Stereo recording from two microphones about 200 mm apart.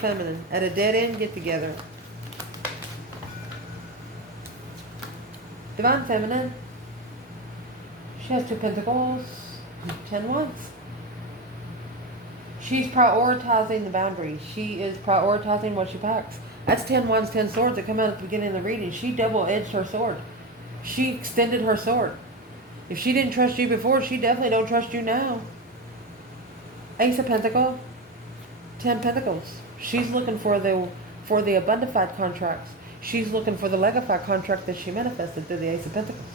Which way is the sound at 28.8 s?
45° right (ahead or behind).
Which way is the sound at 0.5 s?
50° right (ahead or behind).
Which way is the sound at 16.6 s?
55° right (ahead or behind).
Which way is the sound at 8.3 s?
35° right (ahead or behind).